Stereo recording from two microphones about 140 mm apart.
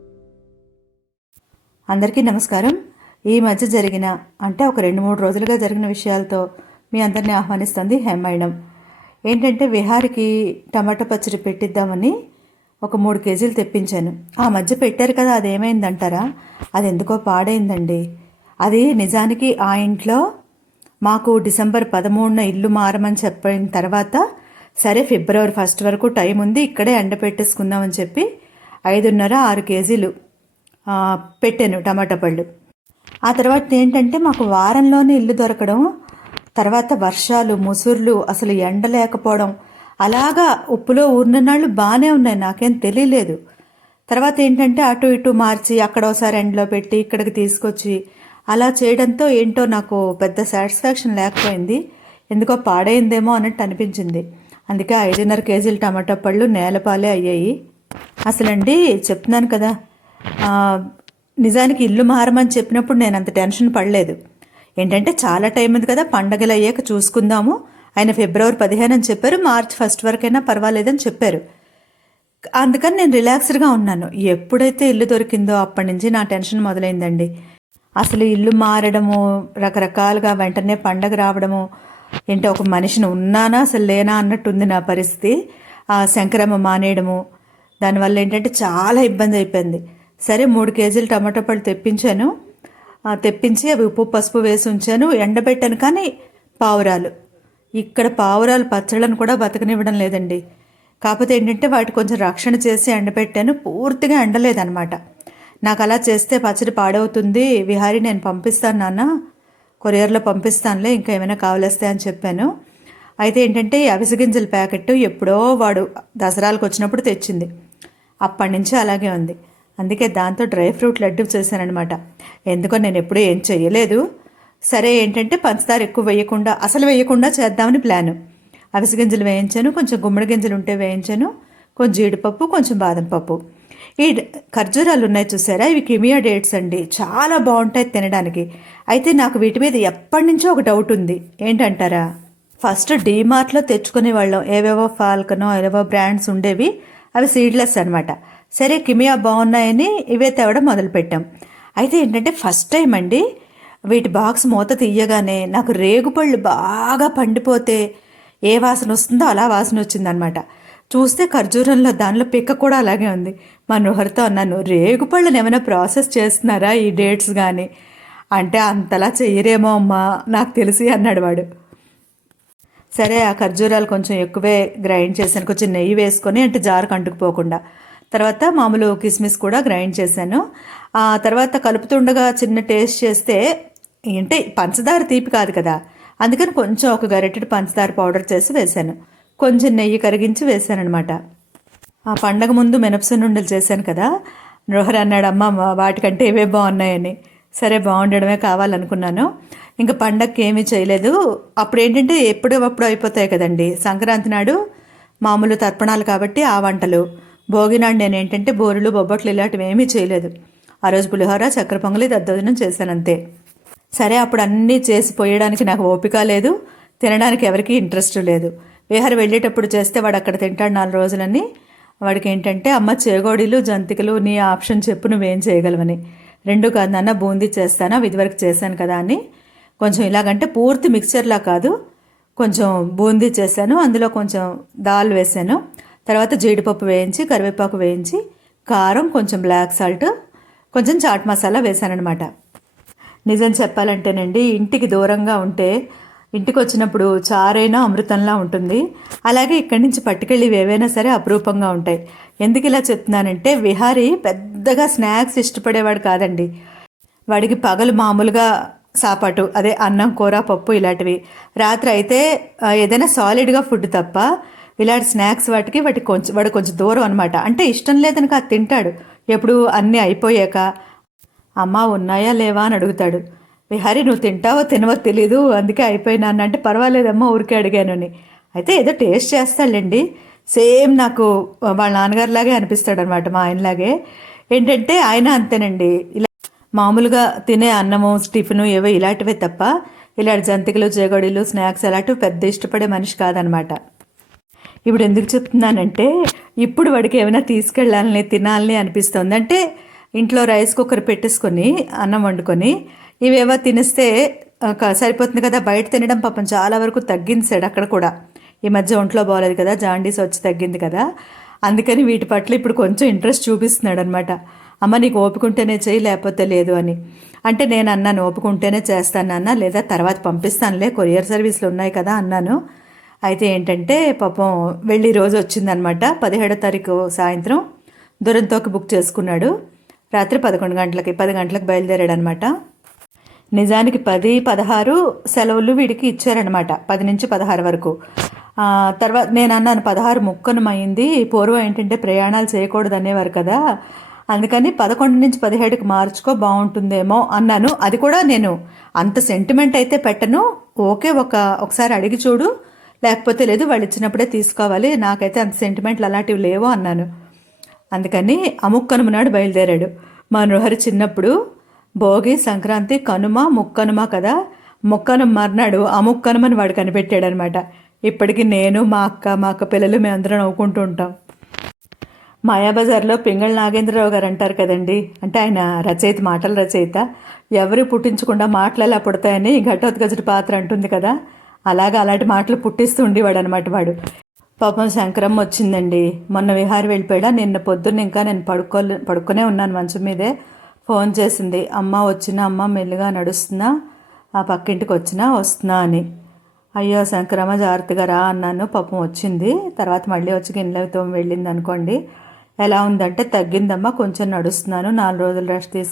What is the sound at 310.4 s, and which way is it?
A woman's voice, centre (ahead or behind).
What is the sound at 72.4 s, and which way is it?
A woman's voice, centre (ahead or behind).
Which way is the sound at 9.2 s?
25° left (ahead or behind).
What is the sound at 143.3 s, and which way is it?
A woman's voice, 5° left (ahead or behind).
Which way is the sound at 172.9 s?
10° left (ahead or behind).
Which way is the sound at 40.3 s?
10° left (ahead or behind).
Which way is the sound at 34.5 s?
35° left (ahead or behind).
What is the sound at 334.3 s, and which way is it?
Speech, 10° left (ahead or behind).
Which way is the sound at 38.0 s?
20° left (ahead or behind).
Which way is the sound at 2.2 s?
45° left (ahead or behind).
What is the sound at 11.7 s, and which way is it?
A woman's voice, 40° left (ahead or behind).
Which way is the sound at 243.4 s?
30° left (ahead or behind).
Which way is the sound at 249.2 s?
Centre (ahead or behind).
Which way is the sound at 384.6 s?
10° left (ahead or behind).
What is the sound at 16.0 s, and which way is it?
A woman's voice, 30° left (ahead or behind).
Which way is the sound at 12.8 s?
35° left (ahead or behind).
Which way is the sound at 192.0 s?
5° left (ahead or behind).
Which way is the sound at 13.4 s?
25° left (ahead or behind).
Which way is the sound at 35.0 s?
15° left (ahead or behind).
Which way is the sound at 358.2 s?
5° left (ahead or behind).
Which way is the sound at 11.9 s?
25° left (ahead or behind).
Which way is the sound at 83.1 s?
15° left (ahead or behind).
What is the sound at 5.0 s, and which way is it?
A woman's voice, 40° left (ahead or behind).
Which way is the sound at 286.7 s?
Centre (ahead or behind).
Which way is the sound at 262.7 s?
Centre (ahead or behind).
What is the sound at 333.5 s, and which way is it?
Speech, 10° left (ahead or behind).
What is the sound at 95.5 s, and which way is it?
A woman's voice, 5° left (ahead or behind).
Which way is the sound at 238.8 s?
5° left (ahead or behind).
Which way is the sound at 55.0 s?
10° left (ahead or behind).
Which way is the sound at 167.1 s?
Centre (ahead or behind).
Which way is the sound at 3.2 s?
25° left (ahead or behind).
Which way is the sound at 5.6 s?
30° left (ahead or behind).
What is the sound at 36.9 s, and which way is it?
Speech, 35° left (ahead or behind).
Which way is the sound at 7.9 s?
25° left (ahead or behind).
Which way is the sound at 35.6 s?
35° left (ahead or behind).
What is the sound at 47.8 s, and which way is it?
A woman's voice, 10° left (ahead or behind).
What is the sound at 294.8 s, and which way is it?
A woman's voice, 5° left (ahead or behind).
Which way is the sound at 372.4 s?
15° left (ahead or behind).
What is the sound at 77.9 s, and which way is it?
A woman's voice, 15° left (ahead or behind).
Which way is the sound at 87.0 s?
20° left (ahead or behind).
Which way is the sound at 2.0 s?
25° left (ahead or behind).